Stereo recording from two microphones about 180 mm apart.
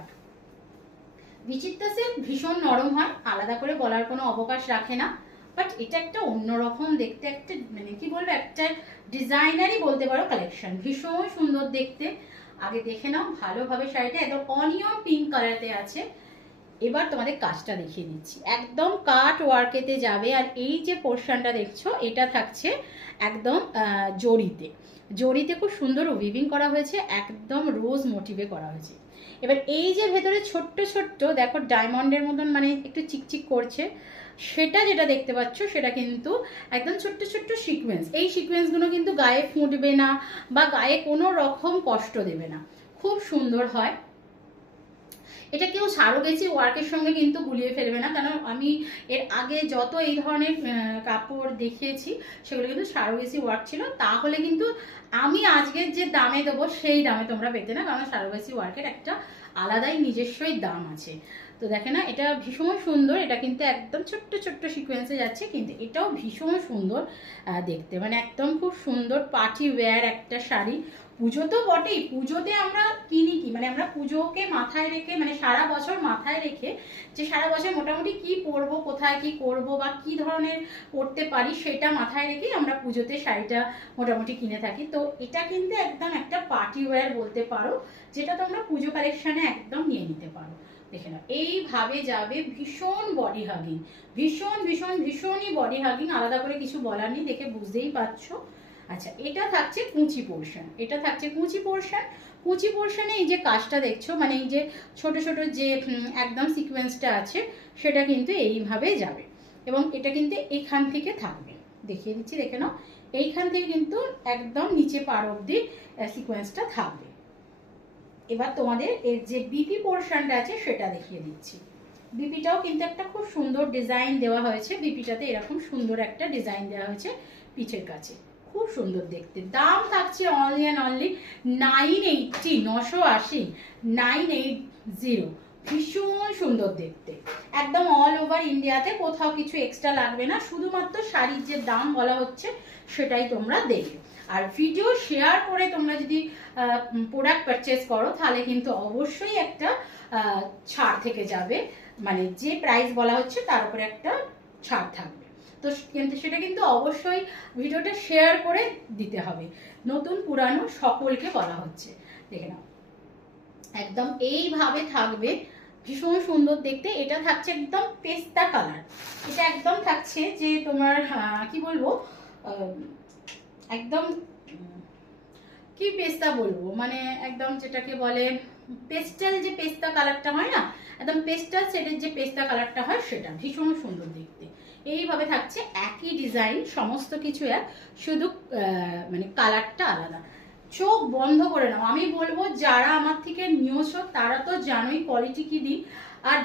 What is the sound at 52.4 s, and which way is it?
A woman's voice, 20° right (ahead or behind).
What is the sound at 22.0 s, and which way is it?
A woman's voice, 25° right (ahead or behind).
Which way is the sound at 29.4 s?
25° right (ahead or behind).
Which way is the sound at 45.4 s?
20° right (ahead or behind).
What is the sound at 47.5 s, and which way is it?
A woman's voice, 15° right (ahead or behind).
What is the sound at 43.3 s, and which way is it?
A woman's voice, 20° right (ahead or behind).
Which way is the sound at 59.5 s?
20° right (ahead or behind).